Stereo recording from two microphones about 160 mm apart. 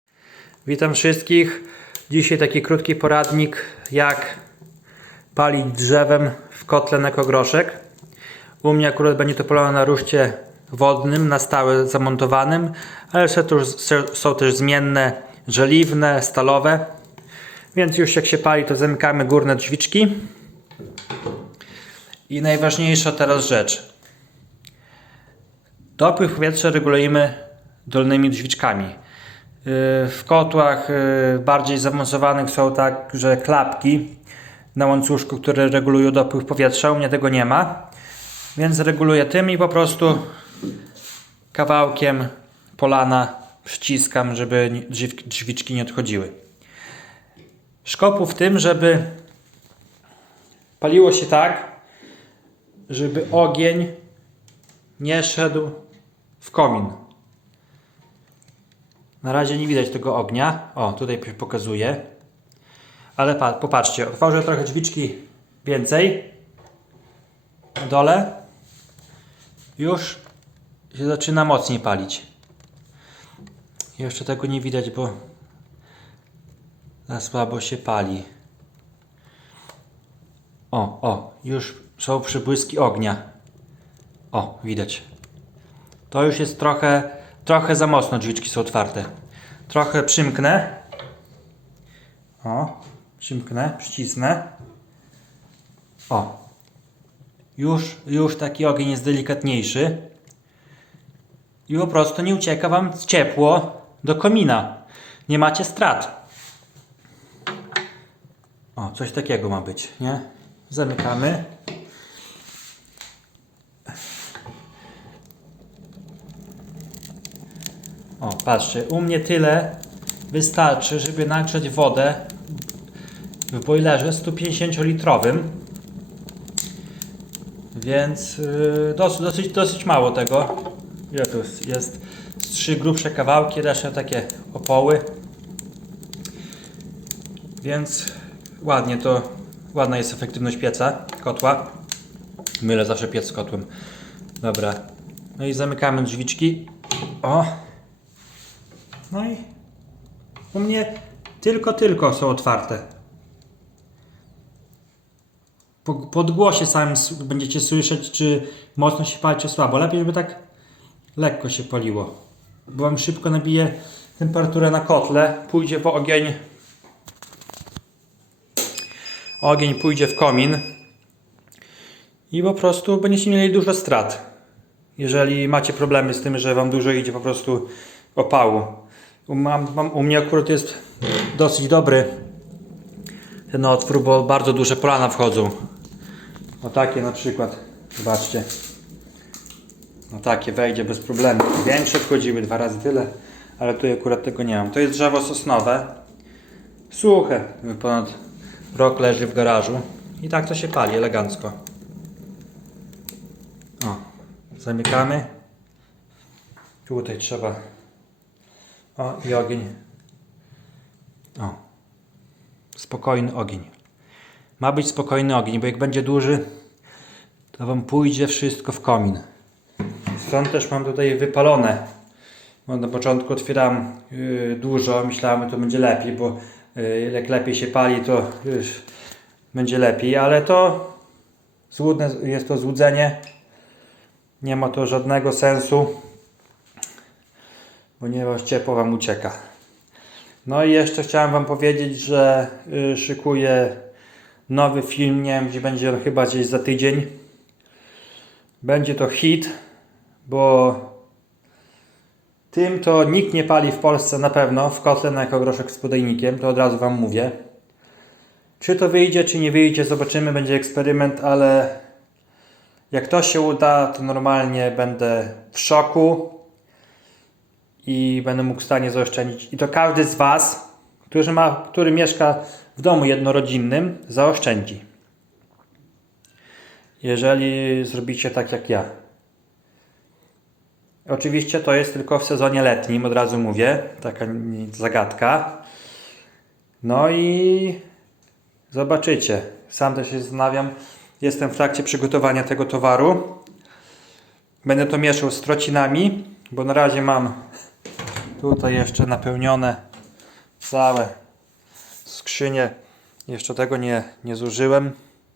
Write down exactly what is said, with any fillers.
Witam wszystkich. Dzisiaj taki krótki poradnik, jak palić drzewem w kotle na ekogroszek. U mnie akurat będzie to palowane na ruszcie wodnym, na stałe zamontowanym, ale są też zmienne, żeliwne, stalowe. Więc już jak się pali, to zamykamy górne drzwiczki. I najważniejsza teraz rzecz. Dopływ powietrza regulujemy dolnymi drzwiczkami. W kotłach bardziej zaawansowanych są także klapki na łańcuszku, które regulują dopływ powietrza. U mnie tego nie ma, więc reguluję tym i po prostu kawałkiem polana przyciskam, żeby drzwiczki nie odchodziły. Szkopuł w tym, żeby paliło się tak, żeby ogień nie szedł w komin. Na razie nie widać tego ognia. O, tutaj pokazuję. Ale popatrzcie, otworzę trochę drzwiczki więcej. Na dole. Już się zaczyna mocniej palić. Jeszcze tego nie widać, bo za słabo się pali. O, o, już są przybłyski ognia. O, widać. To już jest trochę, trochę za mocno, drzwiczki są otwarte. Trochę przymknę. O, przymknę, przycisnę. O, już, już taki ogień jest delikatniejszy. I po prostu nie ucieka Wam ciepło do komina. Nie macie strat. O, coś takiego ma być, nie? Zamykamy. O, patrzcie, u mnie tyle wystarczy, żeby nagrzać wodę w bojlerze sto pięćdziesięciolitrowym. Więc yy, dosyć, dosyć, dosyć mało tego. Ile tu jest? Jest trzy grubsze kawałki, reszta takie opoły. Więc ładnie to, ładna jest efektywność pieca, kotła. Mylę zawsze piec z kotłem. Dobra. No i zamykamy drzwiczki. O! No i u mnie tylko, tylko są otwarte. po, po odgłosie samym będziecie słyszeć, czy mocno się pali, czy słabo. Lepiej, żeby tak lekko się paliło, bo Wam szybko nabije temperaturę na kotle, pójdzie w ogień, ogień pójdzie w komin i po prostu będziecie mieli dużo strat, jeżeli macie problemy z tym, że Wam dużo idzie po prostu opału. Mam, mam, u mnie akurat jest dosyć dobry ten otwór, bo bardzo duże polana wchodzą. O takie na przykład, zobaczcie. No takie wejdzie bez problemu. Większe wchodziły, dwa razy tyle, ale tu akurat tego nie mam. To jest drzewo sosnowe. Suche, ponad rok leży w garażu. I tak to się pali elegancko. O, zamykamy. Tutaj trzeba. O, i ogień. O, spokojny ogień. Ma być spokojny ogień, bo jak będzie duży, to Wam pójdzie wszystko w komin. Stąd też mam tutaj wypalone. Bo na początku otwieram yy, dużo, myślałem, że to będzie lepiej, bo yy, jak lepiej się pali, to yy, będzie lepiej, ale to złudne, jest to złudzenie. Nie ma to żadnego sensu, ponieważ ciepło Wam ucieka. No i jeszcze chciałem Wam powiedzieć, że yy, szykuję nowy film, nie wiem, gdzie będzie on, chyba gdzieś za tydzień. Będzie to hit, bo tym to nikt nie pali w Polsce na pewno w kotle na ekogroszek z podajnikiem, to od razu Wam mówię. Czy to wyjdzie, czy nie wyjdzie, zobaczymy, będzie eksperyment, ale jak to się uda, to normalnie będę w szoku i będę mógł w stanie zaoszczędzić. I to każdy z Was, który, ma, który mieszka w domu jednorodzinnym, zaoszczędzi. Jeżeli zrobicie tak jak ja. Oczywiście to jest tylko w sezonie letnim, od razu mówię, taka zagadka. No i zobaczycie. Sam też się zastanawiam, jestem w trakcie przygotowania tego towaru. Będę to mieszał z trocinami, bo na razie mam tutaj jeszcze napełnione całe skrzynie. Jeszcze tego nie, nie zużyłem.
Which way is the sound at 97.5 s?
Centre (ahead or behind).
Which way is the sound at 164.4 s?
30° left (ahead or behind).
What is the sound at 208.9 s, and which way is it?
Speech, 15° left (ahead or behind).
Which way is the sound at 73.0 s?
Centre (ahead or behind).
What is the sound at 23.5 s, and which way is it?
Speech, centre (ahead or behind).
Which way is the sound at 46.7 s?
5° right (ahead or behind).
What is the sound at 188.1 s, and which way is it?
Speech, 25° left (ahead or behind).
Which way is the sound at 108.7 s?
15° left (ahead or behind).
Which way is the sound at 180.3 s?
30° left (ahead or behind).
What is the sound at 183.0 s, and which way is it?
A man's voice, 10° left (ahead or behind).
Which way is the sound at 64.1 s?
20° right (ahead or behind).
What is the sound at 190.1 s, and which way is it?
Speech, 5° left (ahead or behind).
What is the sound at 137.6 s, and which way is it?
Speech, 5° right (ahead or behind).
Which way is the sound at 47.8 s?
5° left (ahead or behind).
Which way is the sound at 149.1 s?
20° left (ahead or behind).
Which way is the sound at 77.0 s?
5° right (ahead or behind).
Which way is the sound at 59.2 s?
10° left (ahead or behind).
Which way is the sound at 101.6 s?
Centre (ahead or behind).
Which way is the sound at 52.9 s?
10° left (ahead or behind).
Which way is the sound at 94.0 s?
15° left (ahead or behind).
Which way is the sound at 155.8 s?
25° left (ahead or behind).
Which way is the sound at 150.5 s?
20° left (ahead or behind).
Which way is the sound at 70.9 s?
5° right (ahead or behind).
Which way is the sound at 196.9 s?
5° left (ahead or behind).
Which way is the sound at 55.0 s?
5° left (ahead or behind).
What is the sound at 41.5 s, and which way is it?
Speech, centre (ahead or behind).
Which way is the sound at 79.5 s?
15° left (ahead or behind).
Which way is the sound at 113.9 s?
15° left (ahead or behind).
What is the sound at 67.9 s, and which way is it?
A man's voice, 5° right (ahead or behind).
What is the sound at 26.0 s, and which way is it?
Speech, 5° left (ahead or behind).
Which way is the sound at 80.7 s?
10° left (ahead or behind).